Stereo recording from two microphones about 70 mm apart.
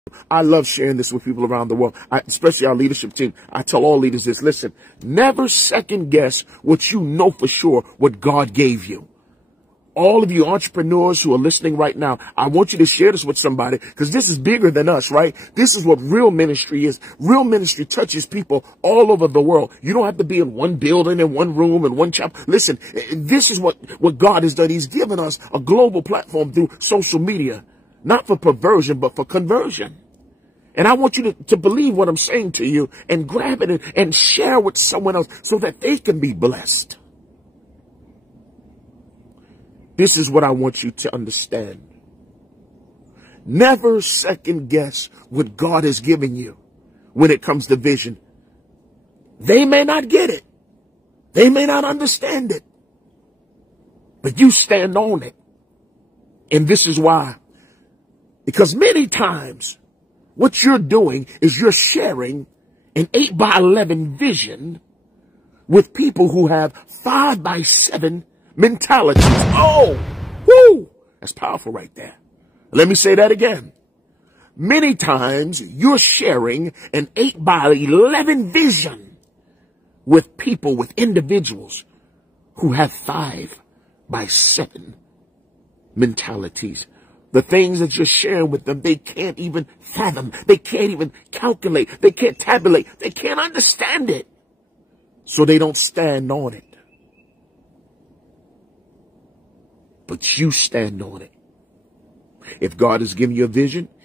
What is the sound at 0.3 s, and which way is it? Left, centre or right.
Speech, right.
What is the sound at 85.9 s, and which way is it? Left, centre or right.
Speech, right.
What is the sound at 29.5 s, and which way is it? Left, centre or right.
Speech, right.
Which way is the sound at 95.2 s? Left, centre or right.
Right.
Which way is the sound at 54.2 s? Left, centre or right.
Right.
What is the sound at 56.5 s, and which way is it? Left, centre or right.
Speech, right.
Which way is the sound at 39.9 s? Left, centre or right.
Right.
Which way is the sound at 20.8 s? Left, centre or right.
Right.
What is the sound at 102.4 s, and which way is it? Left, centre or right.
Speech, right.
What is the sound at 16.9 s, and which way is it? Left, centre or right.
Speech, right.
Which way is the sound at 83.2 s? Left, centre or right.
Right.